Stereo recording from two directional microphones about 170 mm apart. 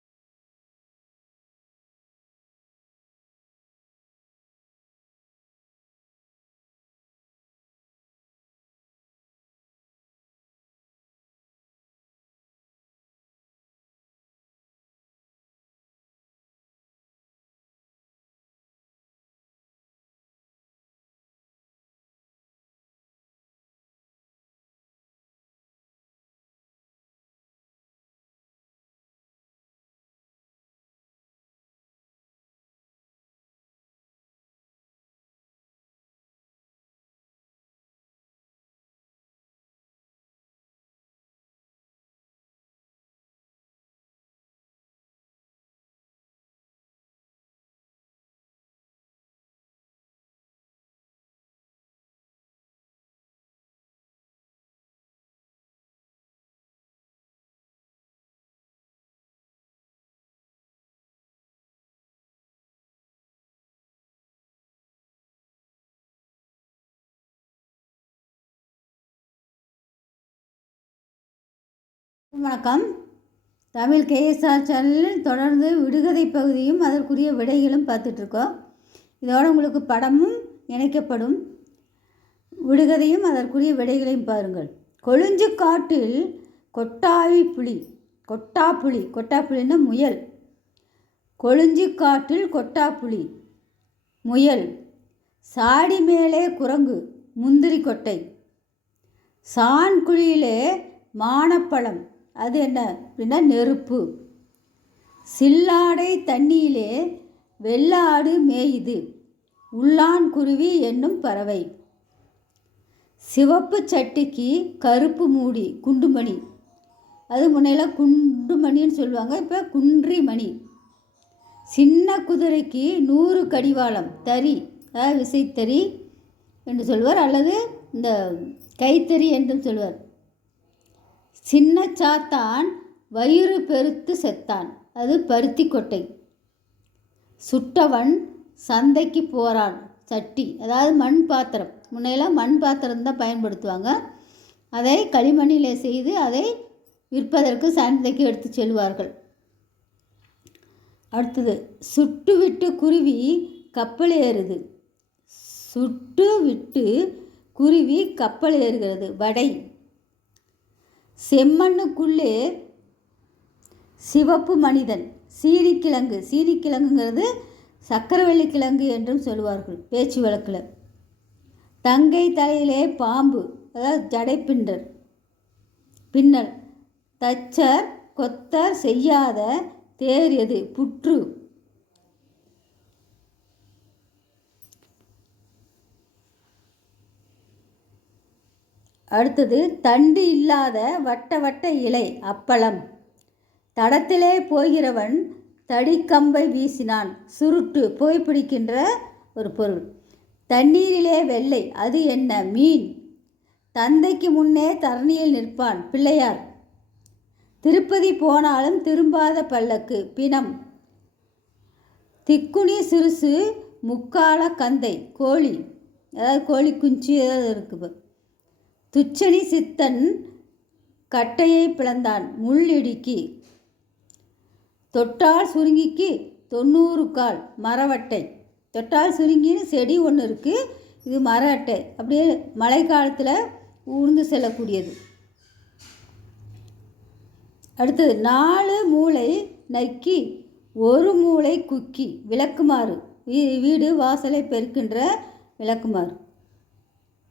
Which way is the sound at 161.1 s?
30° left (ahead or behind).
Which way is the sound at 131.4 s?
30° left (ahead or behind).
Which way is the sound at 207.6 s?
20° left (ahead or behind).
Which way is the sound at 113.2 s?
25° left (ahead or behind).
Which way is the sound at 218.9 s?
25° left (ahead or behind).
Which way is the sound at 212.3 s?
25° left (ahead or behind).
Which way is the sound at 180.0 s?
30° left (ahead or behind).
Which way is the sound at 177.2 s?
30° left (ahead or behind).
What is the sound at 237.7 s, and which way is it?
A woman's voice, 30° left (ahead or behind).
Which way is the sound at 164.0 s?
20° left (ahead or behind).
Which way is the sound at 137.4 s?
25° left (ahead or behind).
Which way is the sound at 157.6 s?
25° left (ahead or behind).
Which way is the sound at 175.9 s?
25° left (ahead or behind).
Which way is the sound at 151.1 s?
30° left (ahead or behind).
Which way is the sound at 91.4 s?
20° left (ahead or behind).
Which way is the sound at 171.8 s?
25° left (ahead or behind).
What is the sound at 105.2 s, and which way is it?
A woman's voice, 25° left (ahead or behind).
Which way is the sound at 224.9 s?
25° left (ahead or behind).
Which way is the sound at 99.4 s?
20° left (ahead or behind).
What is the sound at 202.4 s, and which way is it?
A woman's voice, 20° left (ahead or behind).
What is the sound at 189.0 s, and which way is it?
A woman's voice, 15° left (ahead or behind).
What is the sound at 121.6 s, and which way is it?
A woman's voice, 30° left (ahead or behind).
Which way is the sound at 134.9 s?
25° left (ahead or behind).